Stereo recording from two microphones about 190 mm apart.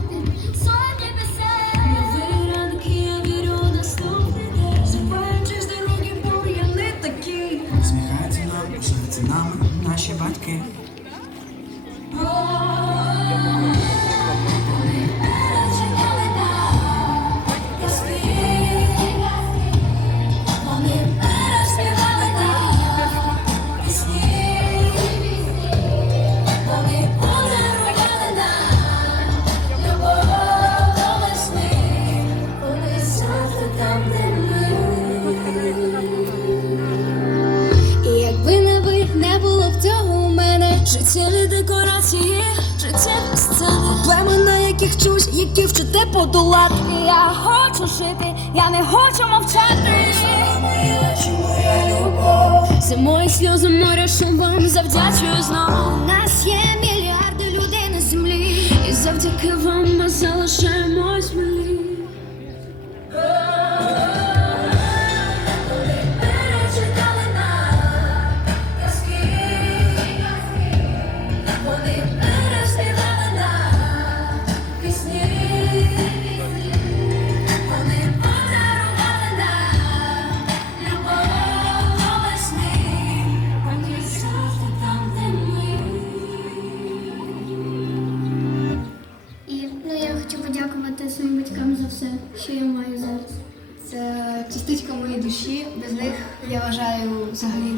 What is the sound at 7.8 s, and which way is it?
Music, 50° left (ahead or behind).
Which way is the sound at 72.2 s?
90° right.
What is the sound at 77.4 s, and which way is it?
Music, 90° right.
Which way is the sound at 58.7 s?
45° right (ahead or behind).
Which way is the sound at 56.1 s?
40° right (ahead or behind).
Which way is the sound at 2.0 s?
50° left (ahead or behind).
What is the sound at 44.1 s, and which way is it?
Music, 40° left (ahead or behind).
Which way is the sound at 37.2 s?
45° left (ahead or behind).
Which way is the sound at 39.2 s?
50° left (ahead or behind).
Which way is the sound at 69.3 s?
90° right.